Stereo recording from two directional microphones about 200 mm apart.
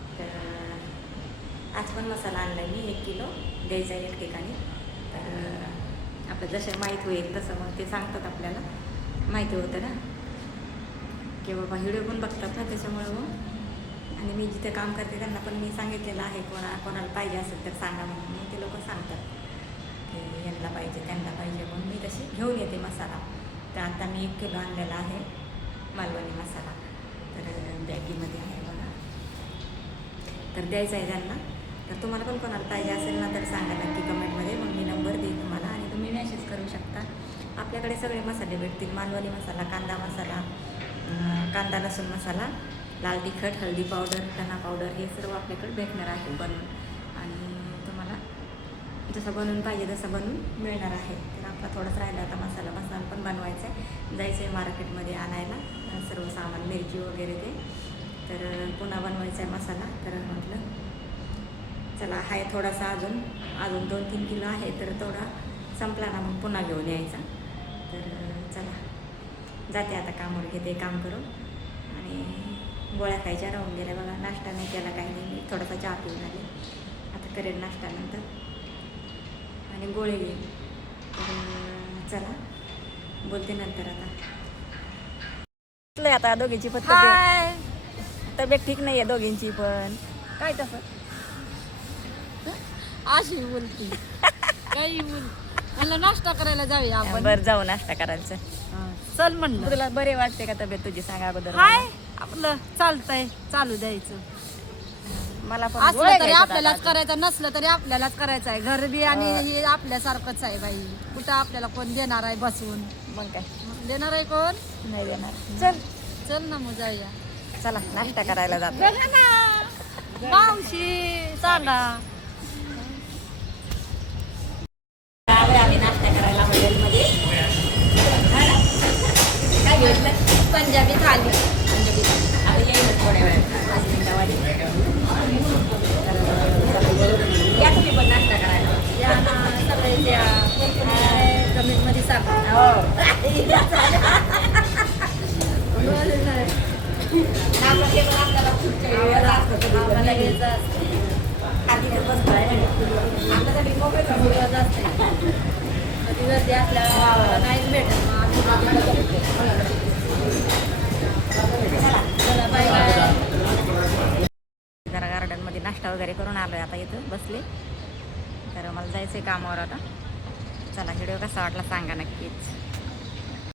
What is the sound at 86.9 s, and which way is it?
Child singing, 10° right (ahead or behind).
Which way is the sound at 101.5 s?
10° right (ahead or behind).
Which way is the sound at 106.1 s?
20° right (ahead or behind).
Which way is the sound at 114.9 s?
15° left (ahead or behind).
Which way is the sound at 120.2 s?
20° right (ahead or behind).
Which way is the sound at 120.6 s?
5° right (ahead or behind).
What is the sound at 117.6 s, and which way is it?
Speech, 15° left (ahead or behind).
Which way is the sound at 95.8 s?
25° right (ahead or behind).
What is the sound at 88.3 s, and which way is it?
Speech, 10° left (ahead or behind).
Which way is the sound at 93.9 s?
15° left (ahead or behind).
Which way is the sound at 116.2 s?
20° right (ahead or behind).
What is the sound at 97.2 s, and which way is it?
Speech, 10° left (ahead or behind).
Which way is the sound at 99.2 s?
10° right (ahead or behind).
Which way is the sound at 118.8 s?
40° right (ahead or behind).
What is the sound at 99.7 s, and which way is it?
Speech, 5° left (ahead or behind).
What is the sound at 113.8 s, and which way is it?
Speech, 20° right (ahead or behind).